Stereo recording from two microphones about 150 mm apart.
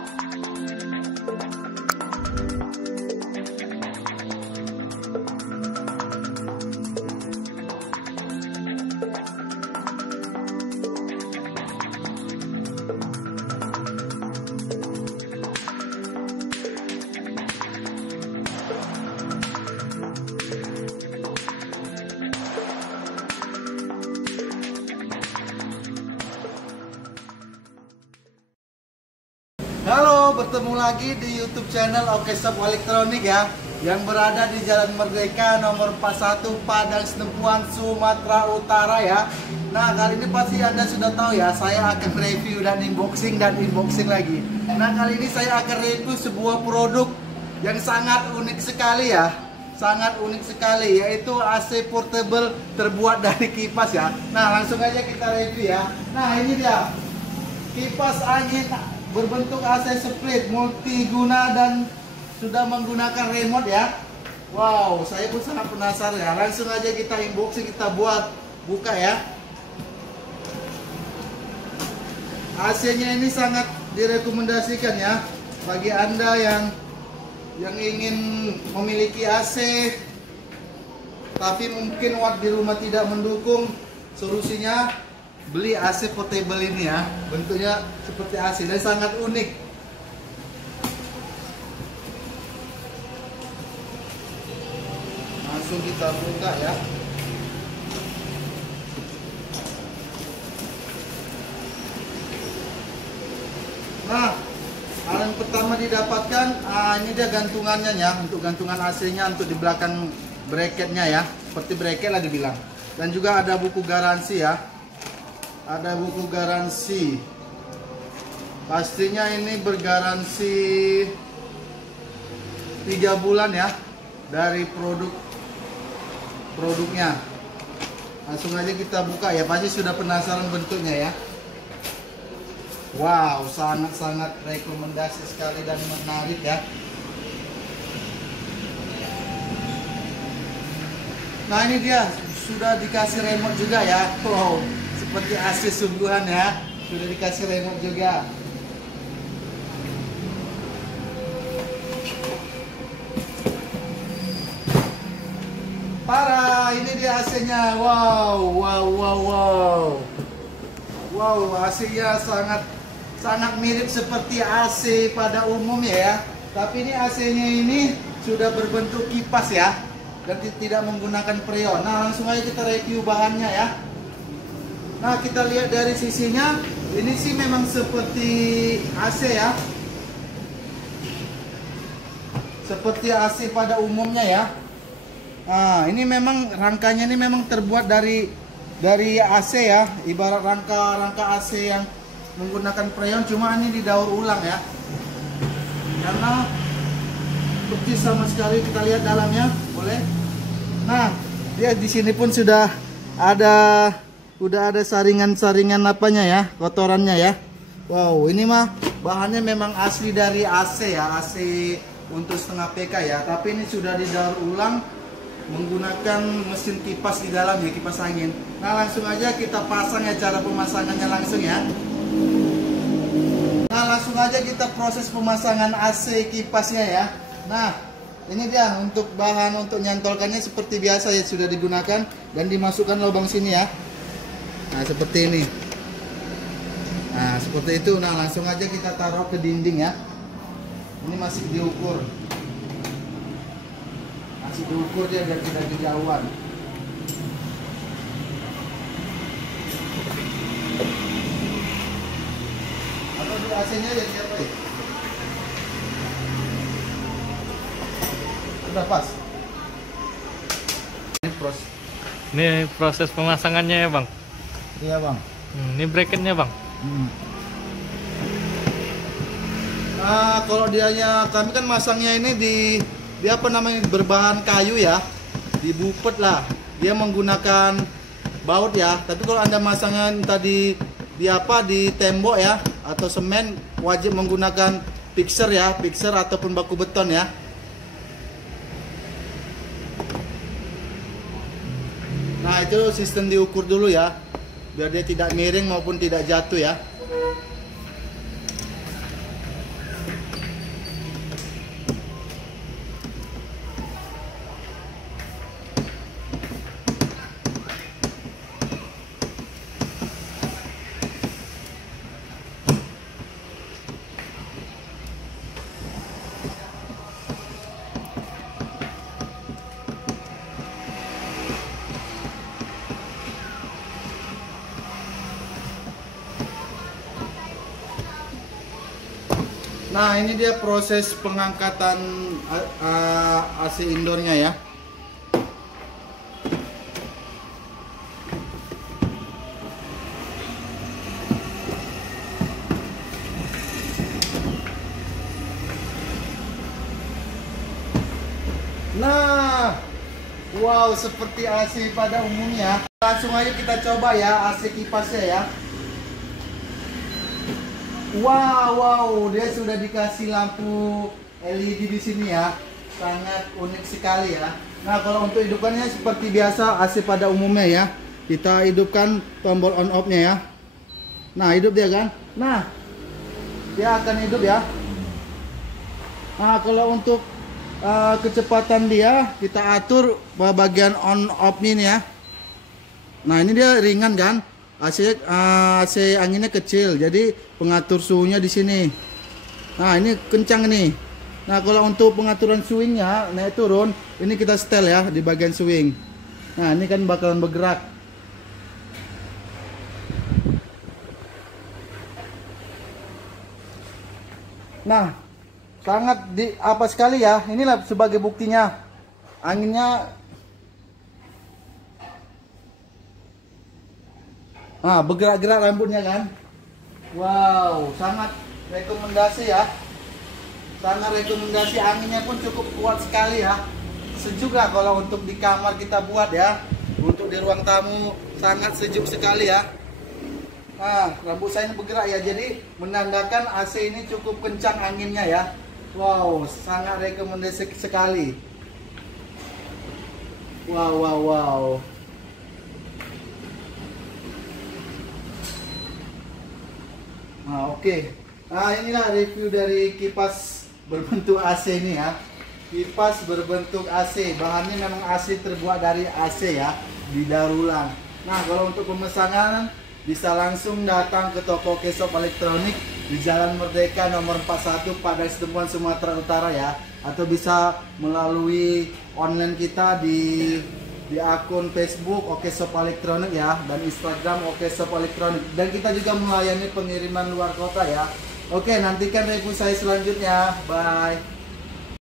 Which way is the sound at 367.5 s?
75° left (ahead or behind).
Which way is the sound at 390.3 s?
90° left.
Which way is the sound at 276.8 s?
50° right (ahead or behind).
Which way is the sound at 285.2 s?
40° right (ahead or behind).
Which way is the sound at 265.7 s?
5° left (ahead or behind).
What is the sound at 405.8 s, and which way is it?
A man's voice, 10° right (ahead or behind).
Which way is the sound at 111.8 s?
5° right (ahead or behind).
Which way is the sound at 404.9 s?
75° left (ahead or behind).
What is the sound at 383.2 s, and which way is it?
Speech, 90° left.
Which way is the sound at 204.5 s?
20° right (ahead or behind).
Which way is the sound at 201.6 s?
5° left (ahead or behind).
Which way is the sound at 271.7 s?
55° right (ahead or behind).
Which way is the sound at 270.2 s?
45° right (ahead or behind).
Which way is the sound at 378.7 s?
60° left (ahead or behind).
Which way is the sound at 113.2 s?
5° right (ahead or behind).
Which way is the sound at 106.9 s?
10° right (ahead or behind).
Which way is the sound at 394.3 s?
85° left.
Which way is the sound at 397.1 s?
45° left (ahead or behind).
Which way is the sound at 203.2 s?
5° left (ahead or behind).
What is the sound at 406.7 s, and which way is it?
Speech, centre (ahead or behind).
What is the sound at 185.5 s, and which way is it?
Speech, 70° right (ahead or behind).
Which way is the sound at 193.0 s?
15° right (ahead or behind).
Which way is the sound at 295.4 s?
50° right (ahead or behind).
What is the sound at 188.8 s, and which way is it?
A man's voice, 55° right (ahead or behind).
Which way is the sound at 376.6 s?
75° left (ahead or behind).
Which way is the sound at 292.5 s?
55° right (ahead or behind).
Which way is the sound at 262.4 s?
5° right (ahead or behind).